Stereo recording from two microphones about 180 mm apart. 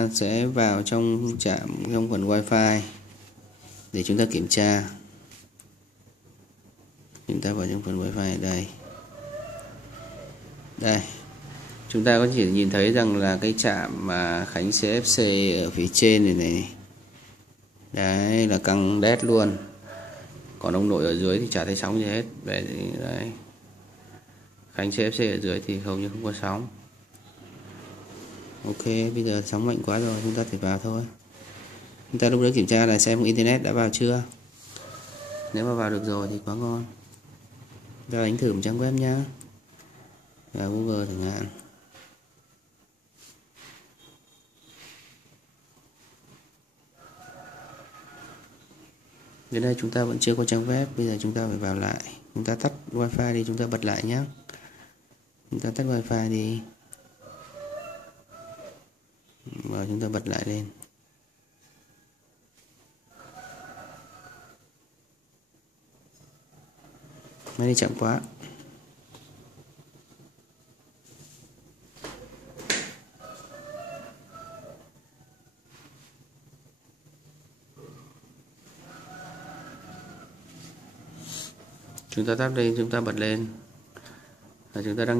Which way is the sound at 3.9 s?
45° left (ahead or behind).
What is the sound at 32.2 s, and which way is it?
Speech, 40° left (ahead or behind).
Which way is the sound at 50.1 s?
40° left (ahead or behind).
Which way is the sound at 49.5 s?
15° left (ahead or behind).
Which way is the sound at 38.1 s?
40° left (ahead or behind).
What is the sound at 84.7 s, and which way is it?
Speech, 5° left (ahead or behind).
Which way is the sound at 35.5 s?
15° left (ahead or behind).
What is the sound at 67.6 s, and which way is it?
Speech, 45° left (ahead or behind).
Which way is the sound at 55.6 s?
45° left (ahead or behind).